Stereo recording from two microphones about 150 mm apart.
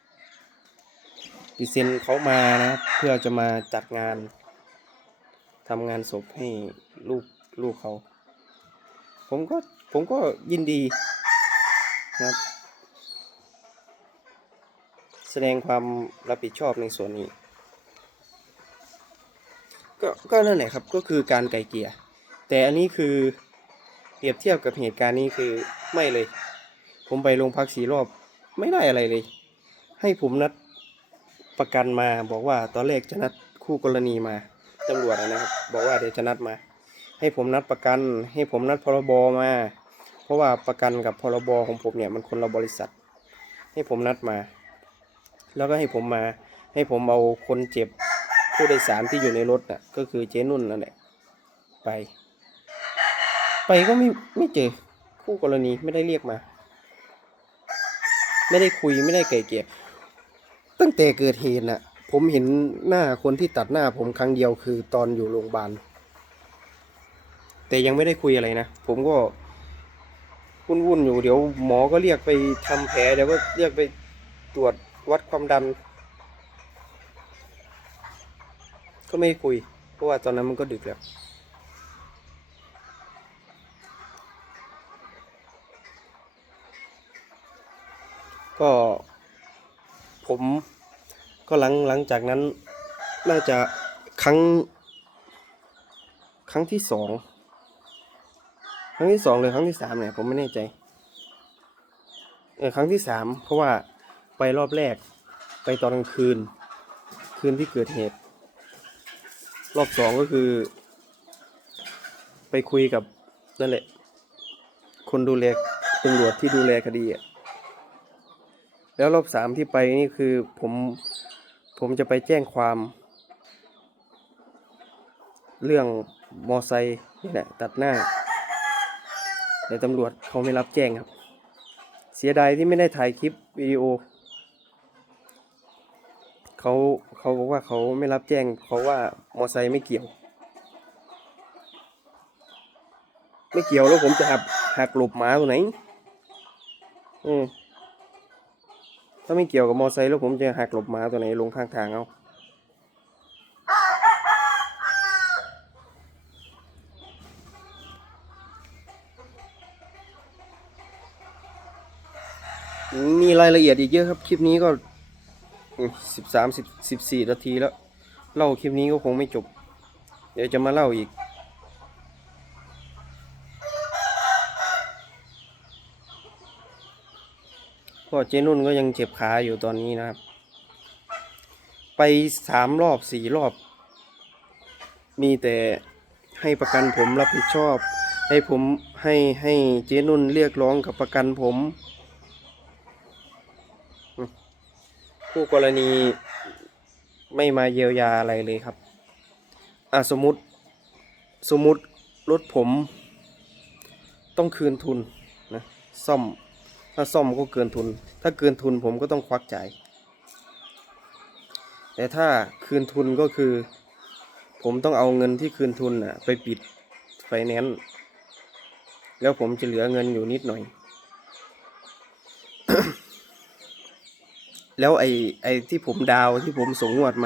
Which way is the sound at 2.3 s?
20° right (ahead or behind).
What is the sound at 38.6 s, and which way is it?
Speech, 40° right (ahead or behind).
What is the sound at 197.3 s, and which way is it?
Crowing, 15° right (ahead or behind).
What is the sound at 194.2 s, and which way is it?
Speech, 5° right (ahead or behind).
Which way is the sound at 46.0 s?
50° right (ahead or behind).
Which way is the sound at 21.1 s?
50° right (ahead or behind).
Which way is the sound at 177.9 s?
10° right (ahead or behind).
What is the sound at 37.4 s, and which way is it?
Speech, 40° right (ahead or behind).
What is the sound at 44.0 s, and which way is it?
Speech, 45° right (ahead or behind).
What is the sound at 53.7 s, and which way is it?
Speech, 50° right (ahead or behind).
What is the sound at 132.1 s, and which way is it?
Speech, 15° right (ahead or behind).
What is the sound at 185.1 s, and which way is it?
Crowing, 10° right (ahead or behind).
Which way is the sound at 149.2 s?
15° right (ahead or behind).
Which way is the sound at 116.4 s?
15° right (ahead or behind).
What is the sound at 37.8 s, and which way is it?
Speech, 55° right (ahead or behind).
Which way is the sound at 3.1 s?
50° right (ahead or behind).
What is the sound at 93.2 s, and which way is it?
Chicken, 5° right (ahead or behind).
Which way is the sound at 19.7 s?
10° right (ahead or behind).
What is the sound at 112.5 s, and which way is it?
Speech, 15° right (ahead or behind).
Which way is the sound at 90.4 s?
45° right (ahead or behind).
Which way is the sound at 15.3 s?
50° right (ahead or behind).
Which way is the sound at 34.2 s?
35° right (ahead or behind).